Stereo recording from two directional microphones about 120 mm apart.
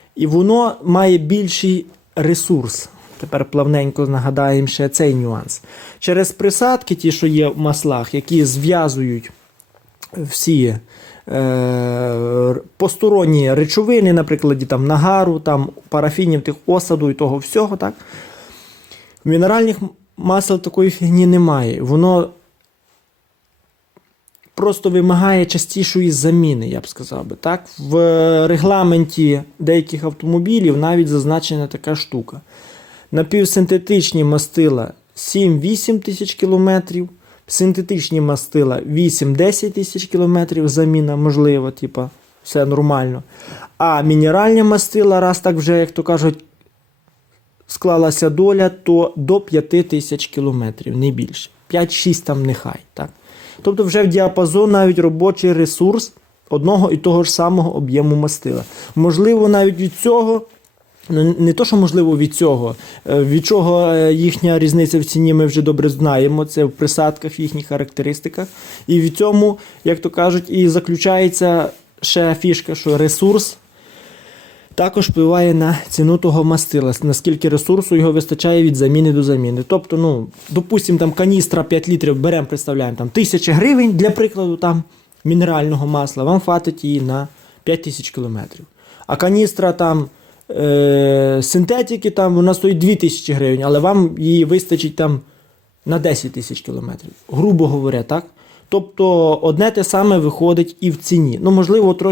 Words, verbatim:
І воно має більший ресурс. Тепер плавненько нагадаємо ще цей нюанс. Через присадки, ті, що є в маслах, які зв'язують всі е, посторонні речовини, наприклад, там, нагару, там, парафінів, тих осаду і того всього, так? В мінеральних масел такої фігні немає. Воно просто вимагає частішої заміни, я б сказав би. Так? В регламенті деяких автомобілів навіть зазначена така штука. Напівсинтетичні мастила сім-вісім тисяч кілометрів, синтетичні мастила вісім-десять тисяч кілометрів, заміна можлива, типа, все нормально. А мінеральні мастила, раз так вже, як то кажуть, склалася доля, то до п'ять тисяч кілометрів, не більше. п'ять-шість там нехай. Так? Тобто вже в діапазон навіть робочий ресурс одного і того ж самого об'єму мастила. Можливо, навіть від цього, не то, що можливо від цього, від чого їхня різниця в ціні ми вже добре знаємо, це в присадках, в їхніх характеристиках. І в цьому, як то кажуть, і заключається ще фішка, що ресурс також впливає на ціну того мастила, наскільки ресурсу його вистачає від заміни до заміни. Тобто, ну, допустимо, там каністра п'ять літрів беремо, представляємо, там тисяча гривень, для прикладу, там мінерального масла, вам хватить її на п'ять тисяч кілометрів. А каністра там е- синтетики, там вона стоїть дві тисячі гривень, але вам її вистачить там на десять тисяч кілометрів, грубо говоря, так? Тобто, одне те саме виходить і в ціні. Ну, можливо, трошки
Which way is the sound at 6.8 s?
50° left (ahead or behind).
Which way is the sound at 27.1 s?
35° left (ahead or behind).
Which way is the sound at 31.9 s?
30° left (ahead or behind).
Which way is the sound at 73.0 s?
50° left (ahead or behind).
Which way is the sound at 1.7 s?
50° left (ahead or behind).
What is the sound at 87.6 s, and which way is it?
Speech, 45° left (ahead or behind).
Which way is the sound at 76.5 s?
45° left (ahead or behind).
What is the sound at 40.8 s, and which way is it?
Speech, 30° left (ahead or behind).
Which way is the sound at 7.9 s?
35° left (ahead or behind).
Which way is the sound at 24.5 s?
40° left (ahead or behind).